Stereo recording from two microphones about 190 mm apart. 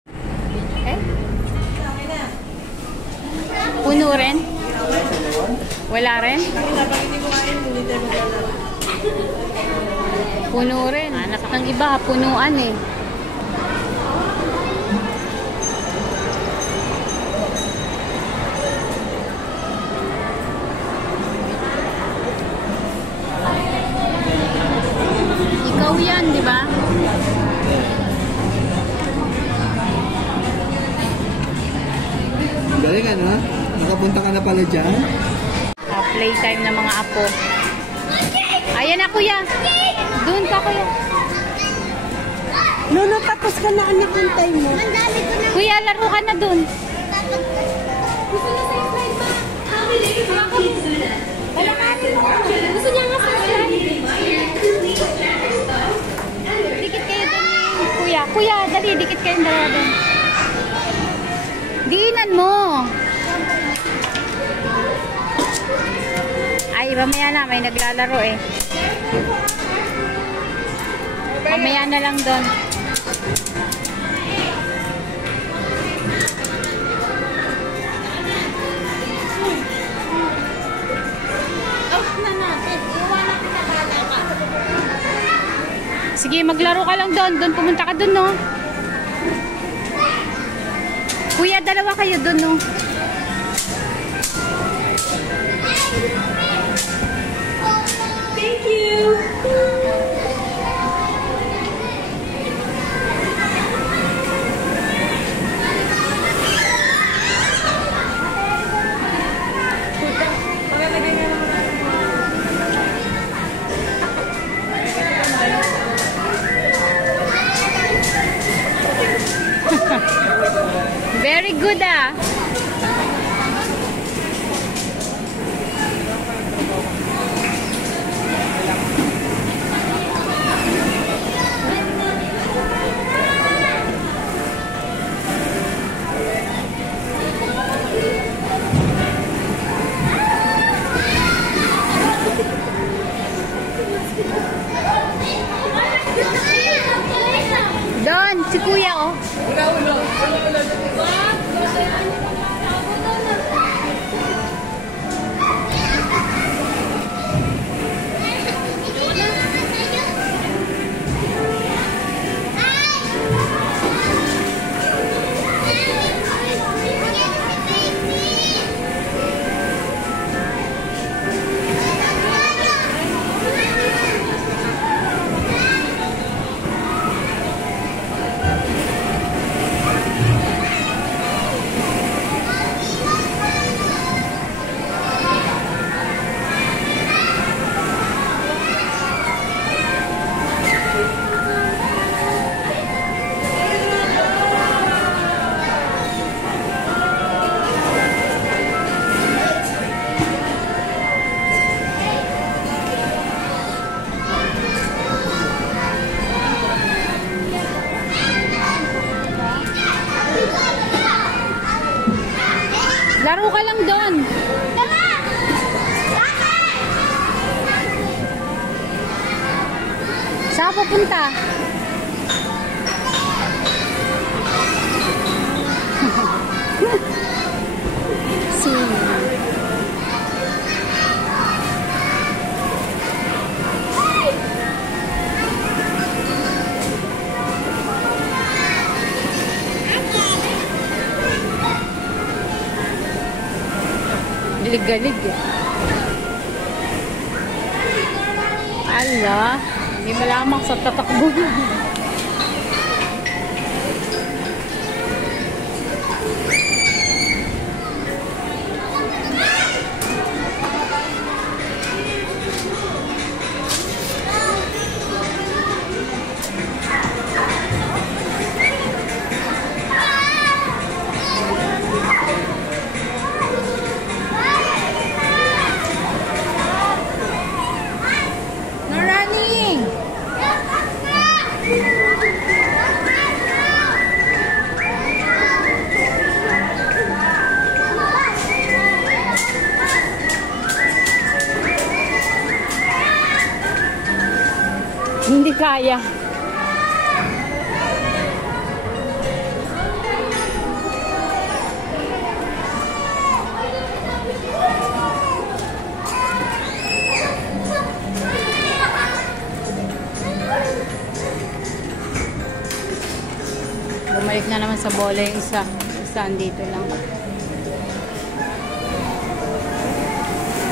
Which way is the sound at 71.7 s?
15° right (ahead or behind).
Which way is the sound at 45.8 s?
5° right (ahead or behind).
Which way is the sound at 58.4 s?
10° right (ahead or behind).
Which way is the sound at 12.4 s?
15° right (ahead or behind).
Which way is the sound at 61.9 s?
15° right (ahead or behind).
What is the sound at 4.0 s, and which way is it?
A woman's voice, 5° right (ahead or behind).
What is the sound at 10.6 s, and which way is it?
Speech, centre (ahead or behind).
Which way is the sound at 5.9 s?
5° right (ahead or behind).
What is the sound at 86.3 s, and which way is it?
Speech, 5° right (ahead or behind).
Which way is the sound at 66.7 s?
10° right (ahead or behind).